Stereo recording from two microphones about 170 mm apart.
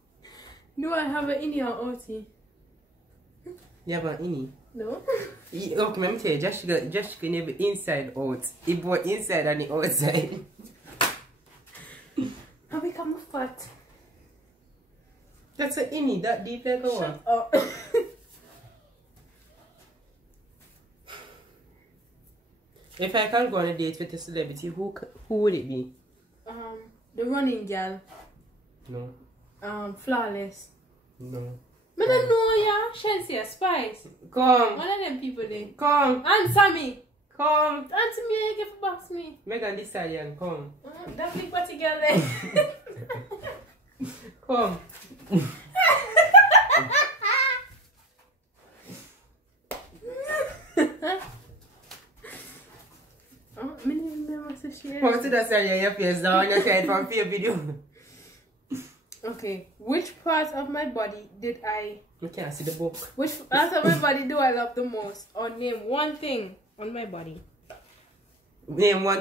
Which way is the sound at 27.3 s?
15° left (ahead or behind).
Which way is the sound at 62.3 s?
20° right (ahead or behind).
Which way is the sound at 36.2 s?
35° left (ahead or behind).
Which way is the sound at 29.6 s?
15° left (ahead or behind).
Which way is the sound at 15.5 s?
20° right (ahead or behind).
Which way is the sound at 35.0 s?
35° left (ahead or behind).